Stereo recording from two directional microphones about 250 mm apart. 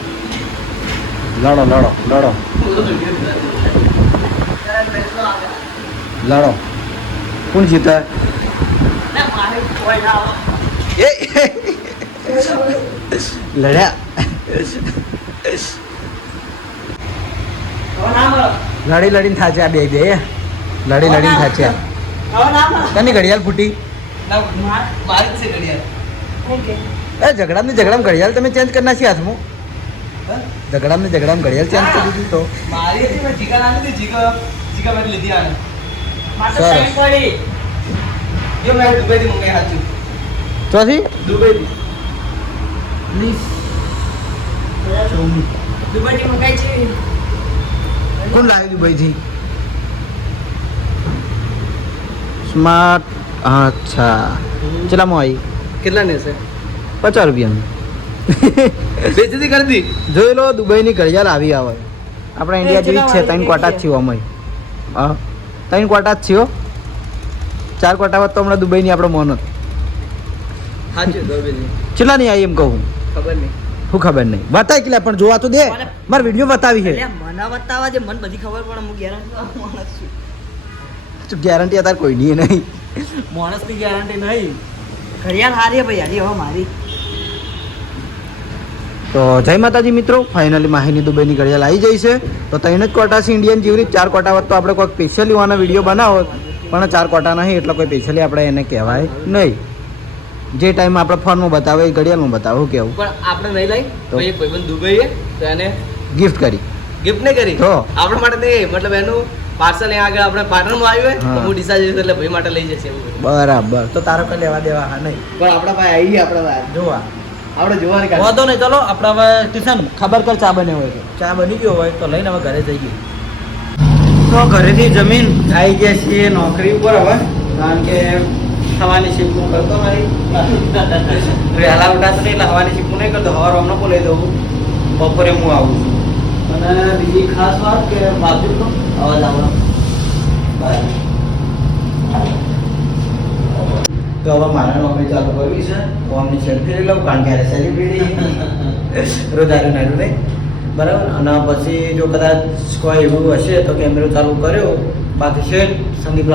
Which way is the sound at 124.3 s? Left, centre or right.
Centre.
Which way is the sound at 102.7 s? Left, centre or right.
Centre.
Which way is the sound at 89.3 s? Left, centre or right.
Centre.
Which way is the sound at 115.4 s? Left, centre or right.
Right.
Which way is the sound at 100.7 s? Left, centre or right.
Centre.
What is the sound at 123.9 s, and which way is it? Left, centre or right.
Vehicle, centre.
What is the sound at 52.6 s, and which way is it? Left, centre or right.
A man's voice, centre.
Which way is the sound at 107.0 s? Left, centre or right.
Centre.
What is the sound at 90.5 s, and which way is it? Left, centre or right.
A man's voice, centre.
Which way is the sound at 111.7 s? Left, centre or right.
Centre.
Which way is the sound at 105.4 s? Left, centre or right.
Centre.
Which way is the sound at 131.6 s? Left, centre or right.
Centre.